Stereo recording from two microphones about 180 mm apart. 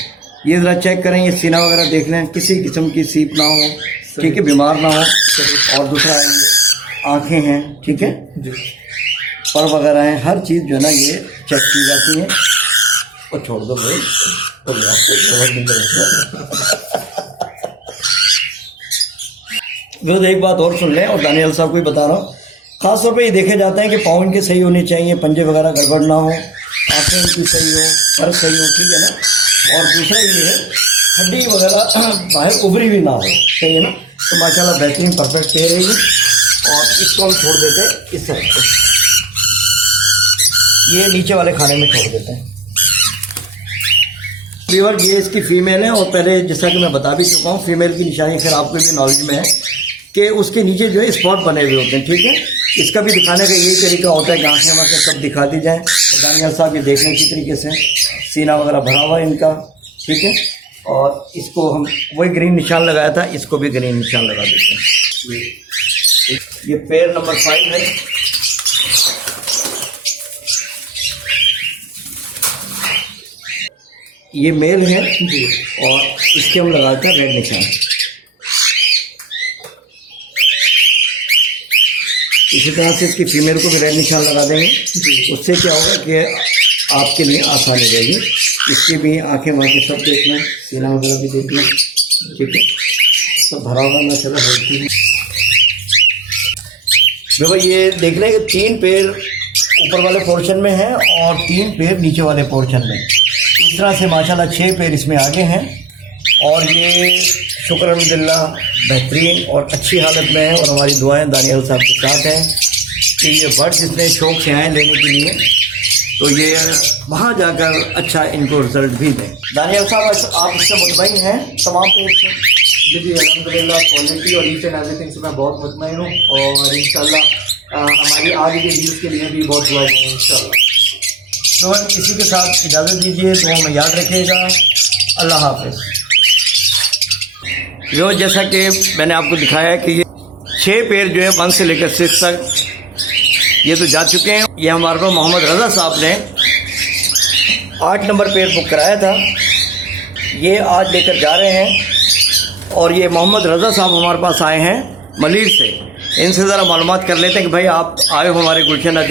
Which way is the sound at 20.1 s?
40° left (ahead or behind).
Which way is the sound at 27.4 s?
20° right (ahead or behind).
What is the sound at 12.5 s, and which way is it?
Pig, 15° left (ahead or behind).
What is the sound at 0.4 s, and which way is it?
Speech, 10° left (ahead or behind).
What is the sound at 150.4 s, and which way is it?
Speech, 10° right (ahead or behind).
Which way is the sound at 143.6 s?
5° right (ahead or behind).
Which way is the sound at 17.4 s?
25° left (ahead or behind).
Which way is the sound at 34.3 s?
20° left (ahead or behind).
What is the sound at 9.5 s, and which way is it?
Speech, centre (ahead or behind).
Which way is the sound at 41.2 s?
25° right (ahead or behind).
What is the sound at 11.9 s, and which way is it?
Speech, 10° right (ahead or behind).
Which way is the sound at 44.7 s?
20° left (ahead or behind).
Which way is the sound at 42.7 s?
10° left (ahead or behind).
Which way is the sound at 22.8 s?
40° left (ahead or behind).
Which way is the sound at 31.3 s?
35° left (ahead or behind).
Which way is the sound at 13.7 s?
30° left (ahead or behind).